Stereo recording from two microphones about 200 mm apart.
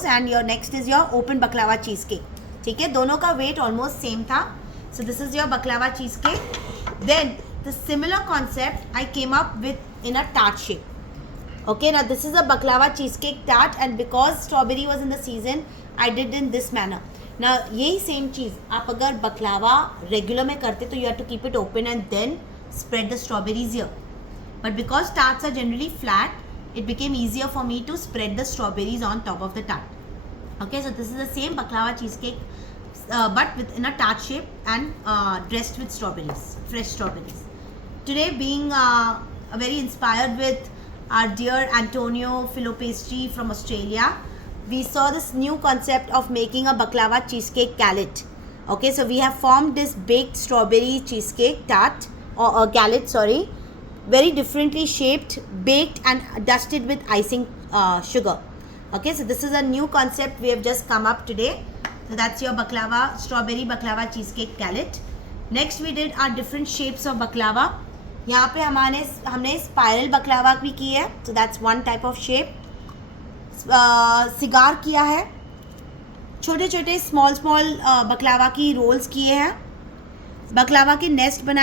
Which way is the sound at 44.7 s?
20° right (ahead or behind).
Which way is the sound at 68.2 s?
25° right (ahead or behind).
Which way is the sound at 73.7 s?
20° right (ahead or behind).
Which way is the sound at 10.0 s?
25° right (ahead or behind).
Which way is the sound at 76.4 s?
30° right (ahead or behind).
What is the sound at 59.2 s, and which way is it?
A woman's voice, 45° right (ahead or behind).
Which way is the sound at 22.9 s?
10° right (ahead or behind).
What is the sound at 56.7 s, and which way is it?
A woman's voice, 50° right (ahead or behind).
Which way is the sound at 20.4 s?
35° right (ahead or behind).